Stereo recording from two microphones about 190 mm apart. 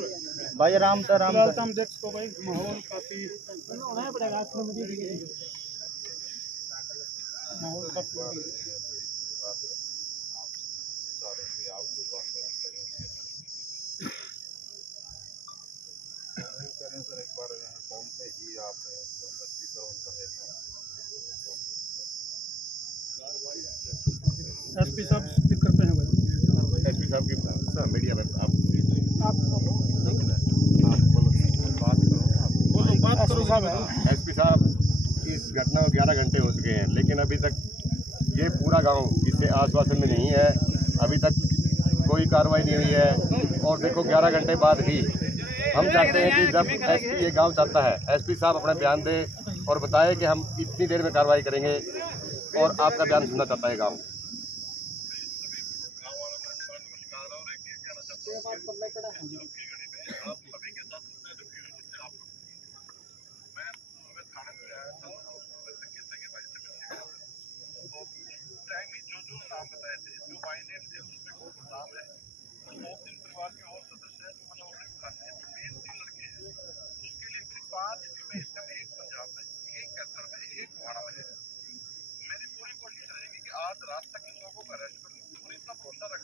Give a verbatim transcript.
भाई राम तो राम हम देखो भाई माहौल काफी माहौल काफी करें सर एक बार फोन पे ही आप स्पीकर ऑन कर देते हैं। एसपी साहब स्पीकर पे हैं भाई। एसपी साहब की सर मीडिया में आप आप बोलो बात करो आप बोलो बात करो साहब। एसपी साहब इस घटना को ग्यारह घंटे हो चुके हैं लेकिन अभी तक ये पूरा गांव इससे आश्वासन में नहीं है, अभी तक कोई कार्रवाई नहीं हुई है। और देखो ग्यारह घंटे बाद ही हम चाहते हैं कि जब एसपी ये गांव चाहता है एसपी साहब अपना बयान दे और बताए कि हम इतनी देर में कार्रवाई करेंगे और आपका बयान सुनना चाहता है गांव। मेरी पूरी कोशिश रहेगी कि आज रात तक इन लोगों का अरेस्ट करूं, पूरी सब भरोसा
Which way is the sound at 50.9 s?
10° right (ahead or behind).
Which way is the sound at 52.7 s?
10° right (ahead or behind).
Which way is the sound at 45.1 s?
55° right (ahead or behind).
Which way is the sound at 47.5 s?
15° right (ahead or behind).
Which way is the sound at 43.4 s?
5° right (ahead or behind).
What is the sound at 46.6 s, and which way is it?
Speech, 35° right (ahead or behind).